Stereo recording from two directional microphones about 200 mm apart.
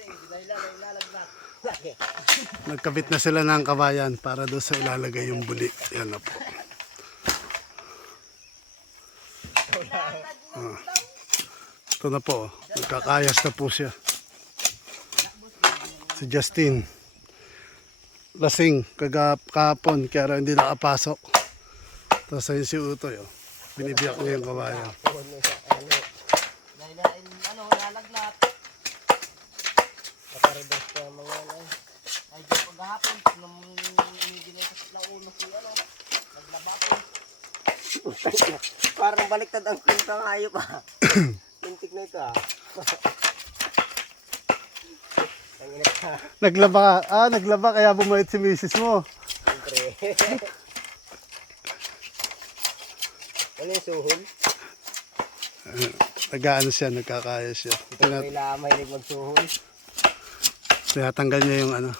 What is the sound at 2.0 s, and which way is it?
Speech, 20° right (ahead or behind).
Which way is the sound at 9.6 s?
40° right (ahead or behind).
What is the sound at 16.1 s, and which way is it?
Speech, 15° right (ahead or behind).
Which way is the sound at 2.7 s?
5° right (ahead or behind).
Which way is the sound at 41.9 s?
20° right (ahead or behind).